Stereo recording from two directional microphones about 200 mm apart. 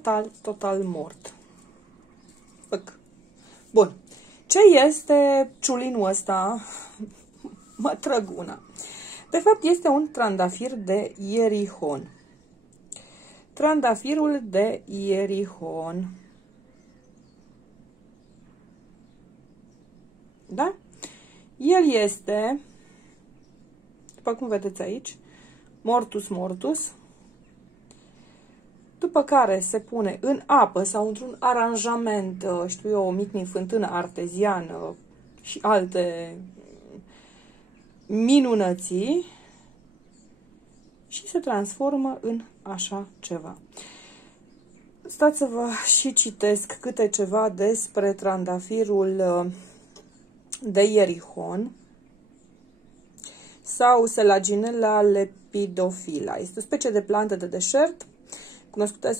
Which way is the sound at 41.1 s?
5° left (ahead or behind).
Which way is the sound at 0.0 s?
10° left (ahead or behind).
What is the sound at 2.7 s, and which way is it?
Speech, 10° left (ahead or behind).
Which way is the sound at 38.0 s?
5° left (ahead or behind).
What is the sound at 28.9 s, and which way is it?
A woman's voice, 10° left (ahead or behind).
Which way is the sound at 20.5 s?
10° left (ahead or behind).